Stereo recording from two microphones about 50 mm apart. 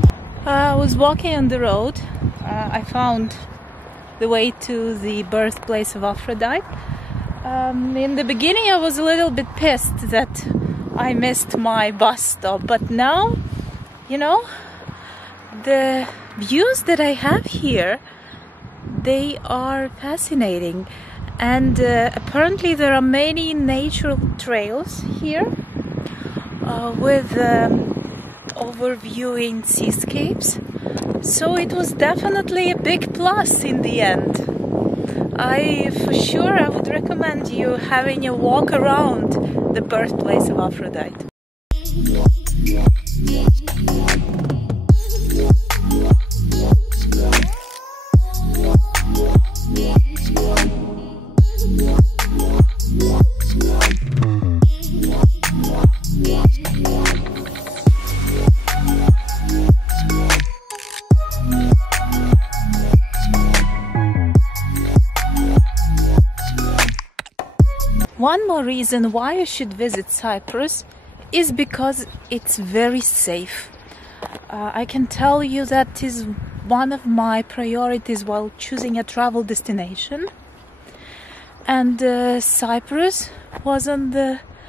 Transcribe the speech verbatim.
I was walking on the road. Uh, I found the way to the birthplace of Aphrodite. Um, in the beginning I was a little bit pissed that I missed my bus stop, but now, you know, the views that I have here, they are fascinating. And uh, apparently there are many natural trails here uh, with um, overviewing seascapes. So it was definitely a big plus in the end. I, for sure, I would recommend you having a walk around the birthplace of Aphrodite. One more reason why you should visit Cyprus is because it's very safe. Uh, I can tell you that is one of my priorities while choosing a travel destination. And uh, Cyprus was on the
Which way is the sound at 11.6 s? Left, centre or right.
Left.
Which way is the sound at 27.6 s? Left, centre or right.
Right.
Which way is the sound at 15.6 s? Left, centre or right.
Left.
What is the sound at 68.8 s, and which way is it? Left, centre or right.
Speech, centre.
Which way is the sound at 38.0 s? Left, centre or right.
Centre.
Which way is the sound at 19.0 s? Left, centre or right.
Left.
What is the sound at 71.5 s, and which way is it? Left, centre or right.
Speech, left.